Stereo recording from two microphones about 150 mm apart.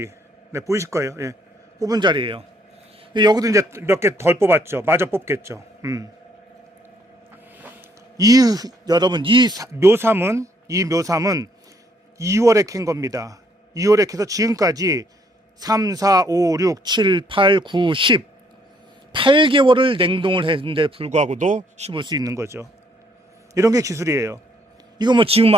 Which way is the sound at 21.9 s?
30° right (ahead or behind).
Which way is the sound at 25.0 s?
30° right (ahead or behind).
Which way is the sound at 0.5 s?
20° right (ahead or behind).